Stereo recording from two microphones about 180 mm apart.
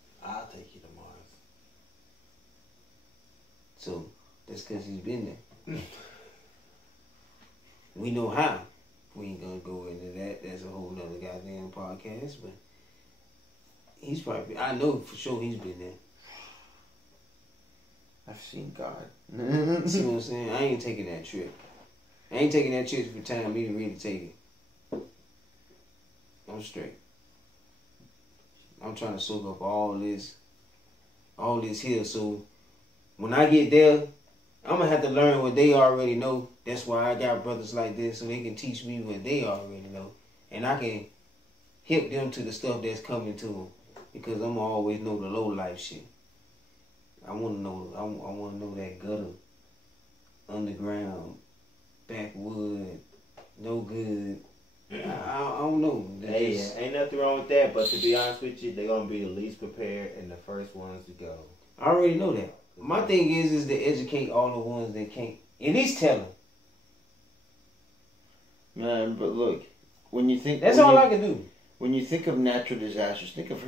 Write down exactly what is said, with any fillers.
I'll take you to Mars. So, that's because he's been there. We know how. We ain't gonna go into that. That's a whole nother goddamn podcast, but he's probably, I know for sure he's been there. I've seen God. See what I'm saying? I ain't taking that trip. I ain't taking that trip for time me to really take it. I'm straight. I'm trying to soak up all this, all this here. So when I get there, I'm going to have to learn what they already know. That's why I got brothers like this, so they can teach me what they already know. And I can hip them to the stuff that's coming to them. Because I'm going to always know the low life shit. I want to know, I, I want to know that gutter, underground, backwood, no good. I, I, I don't know. Hey, just, ain't nothing wrong with that, but to be honest with you, they're going to be the least prepared and the first ones to go. I already know that. My thing is, is to educate all the ones that can't. At least tell them. Man, but look, when you think... That's all you, I can do. When you think of natural disasters, think of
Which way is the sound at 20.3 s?
Centre (ahead or behind).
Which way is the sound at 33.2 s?
Centre (ahead or behind).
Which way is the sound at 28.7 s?
5° left (ahead or behind).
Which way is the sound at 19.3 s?
15° right (ahead or behind).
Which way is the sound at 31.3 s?
5° left (ahead or behind).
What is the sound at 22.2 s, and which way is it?
A man's voice, 5° left (ahead or behind).